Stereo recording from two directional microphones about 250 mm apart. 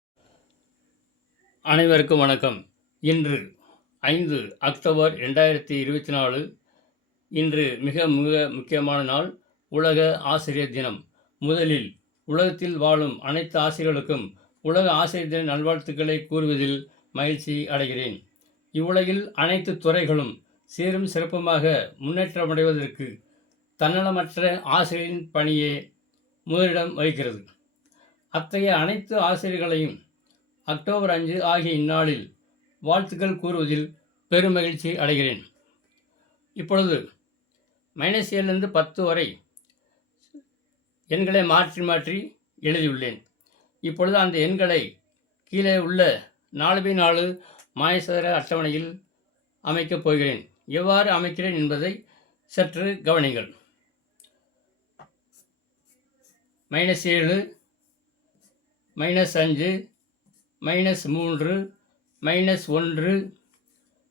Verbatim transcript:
அனைவருக்கும் வணக்கம். இன்று ஐந்து அக்டோபர் ரெண்டாயிரத்தி இருபத்தி நாலு. இன்று மிக மிக முக்கியமான நாள், உலக ஆசிரியர் தினம். முதலில் உலகத்தில் வாழும் அனைத்து ஆசிரியர்களுக்கும் உலக ஆசிரியர் தின நல்வாழ்த்துக்களை கூறுவதில் மகிழ்ச்சி அடைகிறேன். இவ்வுலகில் அனைத்து துறைகளும் சீரும் சிறப்புமாக முன்னேற்றமடைவதற்கு தன்னலமற்ற ஆசிரியரின் பணியே முதலிடம் வகிக்கிறது. அத்தகைய அனைத்து ஆசிரியர்களையும் அக்டோபர் அஞ்சு ஆகிய இந்நாளில் வாழ்த்துக்கள் கூறுவதில் பெரும் மகிழ்ச்சி அடைகிறேன். இப்பொழுது மைனஸ் ஏழுலேருந்து பத்து வரை எண்களை மாற்றி மாற்றி எழுதியுள்ளேன். இப்பொழுது அந்த எண்களை கீழே உள்ள நாலு பை நாலு மாயசதுர அட்டவணையில் அமைக்கப் போகிறேன். எவ்வாறு அமைக்கிறேன் என்பதை சற்று கவனிங்கள். மைனஸ் ஏழு, மைனஸ் அஞ்சு, மைனஸ் மூன்று, மைனஸ் ஒன்று,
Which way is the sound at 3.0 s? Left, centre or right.
Left.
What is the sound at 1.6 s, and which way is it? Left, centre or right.
Speech, left.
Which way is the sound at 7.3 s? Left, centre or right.
Left.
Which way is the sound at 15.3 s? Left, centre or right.
Left.